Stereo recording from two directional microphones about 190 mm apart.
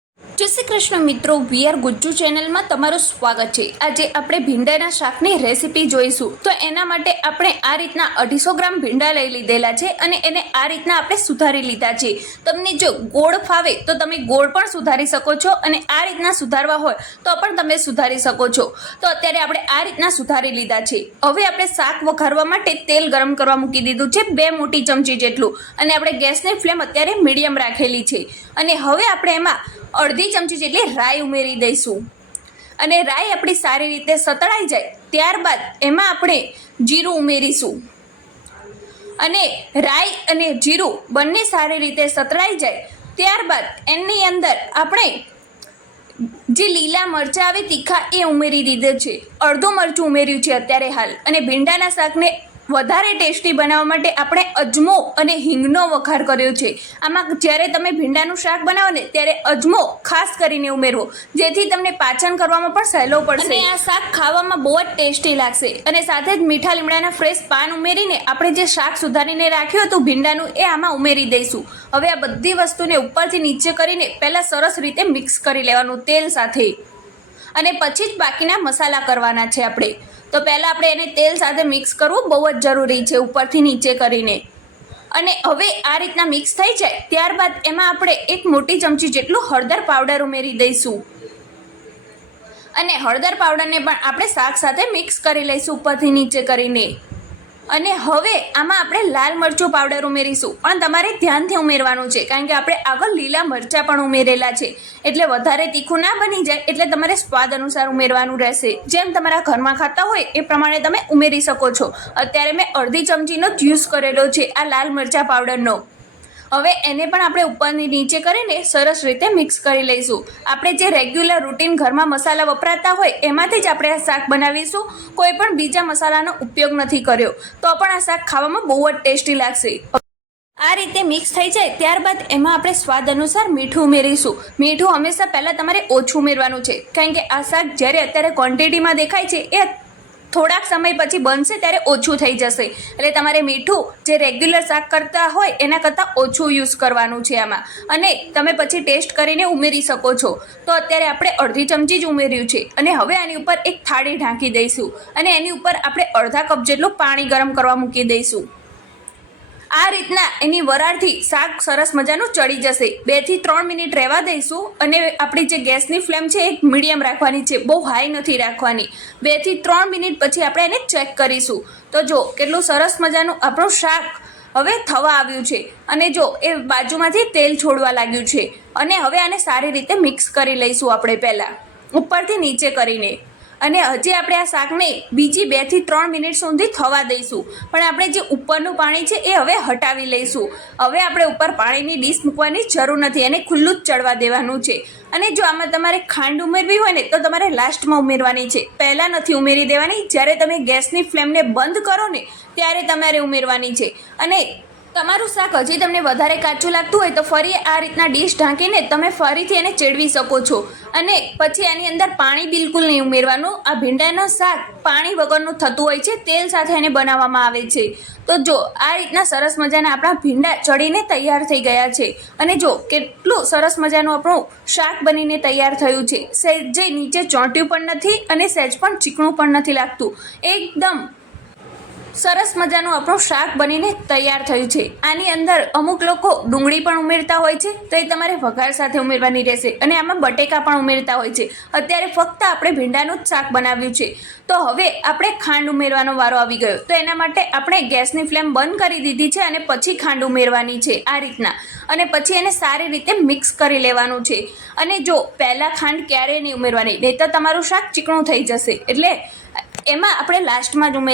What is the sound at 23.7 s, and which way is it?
A woman's voice, 15° right (ahead or behind).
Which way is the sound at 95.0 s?
15° right (ahead or behind).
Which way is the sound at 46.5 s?
20° right (ahead or behind).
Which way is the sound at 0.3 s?
30° right (ahead or behind).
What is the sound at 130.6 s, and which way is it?
A woman's voice, 35° right (ahead or behind).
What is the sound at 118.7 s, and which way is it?
A woman's voice, 20° right (ahead or behind).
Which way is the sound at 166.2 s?
15° right (ahead or behind).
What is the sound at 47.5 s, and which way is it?
A woman's voice, 20° right (ahead or behind).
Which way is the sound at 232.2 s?
15° right (ahead or behind).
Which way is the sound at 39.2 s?
20° right (ahead or behind).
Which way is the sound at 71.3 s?
15° right (ahead or behind).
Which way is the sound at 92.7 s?
15° right (ahead or behind).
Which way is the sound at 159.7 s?
15° right (ahead or behind).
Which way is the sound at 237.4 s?
15° right (ahead or behind).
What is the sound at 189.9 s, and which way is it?
A woman's voice, 20° right (ahead or behind).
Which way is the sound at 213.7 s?
20° right (ahead or behind).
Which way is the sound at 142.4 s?
15° right (ahead or behind).